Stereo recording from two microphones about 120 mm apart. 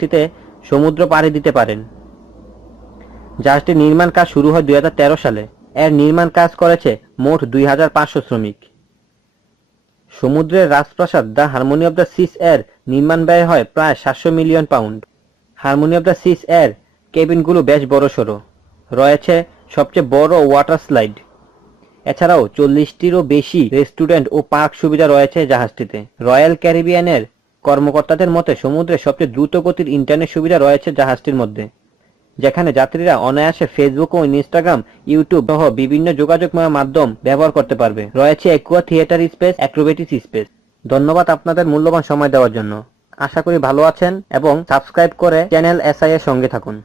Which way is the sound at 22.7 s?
50° right (ahead or behind).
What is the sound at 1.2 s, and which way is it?
A man's voice, 50° right (ahead or behind).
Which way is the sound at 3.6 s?
50° right (ahead or behind).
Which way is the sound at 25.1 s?
55° right (ahead or behind).